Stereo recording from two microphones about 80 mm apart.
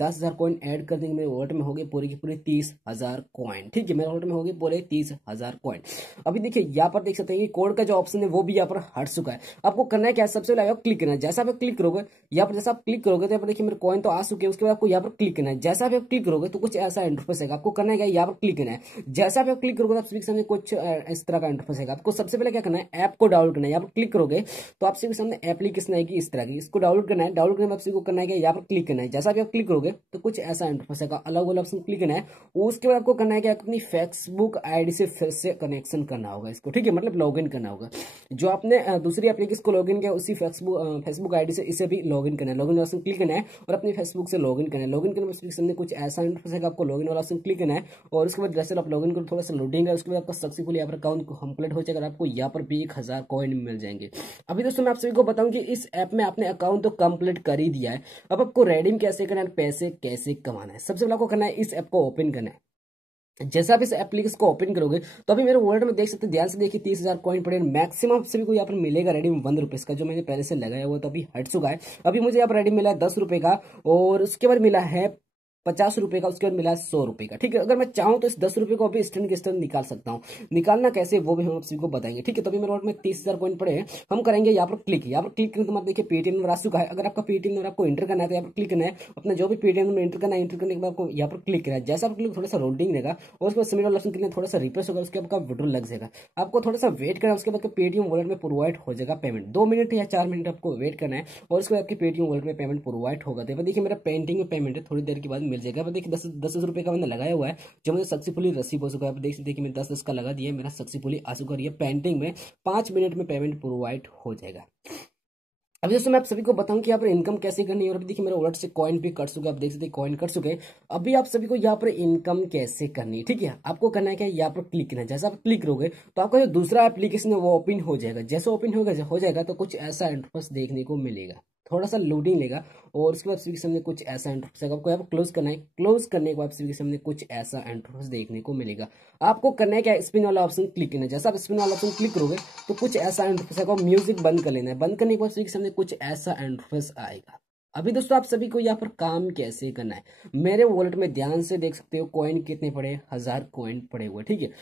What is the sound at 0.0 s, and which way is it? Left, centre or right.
Speech, right.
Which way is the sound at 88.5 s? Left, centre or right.
Right.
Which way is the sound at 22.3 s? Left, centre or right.
Right.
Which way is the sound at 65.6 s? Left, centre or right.
Right.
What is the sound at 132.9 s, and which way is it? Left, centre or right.
Speech, right.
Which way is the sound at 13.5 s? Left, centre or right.
Right.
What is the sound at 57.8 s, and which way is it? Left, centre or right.
A woman's voice, right.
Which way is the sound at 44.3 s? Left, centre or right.
Right.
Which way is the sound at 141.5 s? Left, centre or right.
Centre.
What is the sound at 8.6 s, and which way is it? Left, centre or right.
Speech, right.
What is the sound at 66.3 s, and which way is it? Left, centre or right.
Speech, right.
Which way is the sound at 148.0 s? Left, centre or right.
Right.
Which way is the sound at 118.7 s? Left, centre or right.
Right.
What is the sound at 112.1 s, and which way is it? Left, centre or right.
Speech, right.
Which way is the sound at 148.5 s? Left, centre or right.
Right.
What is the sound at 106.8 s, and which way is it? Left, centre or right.
Speech, right.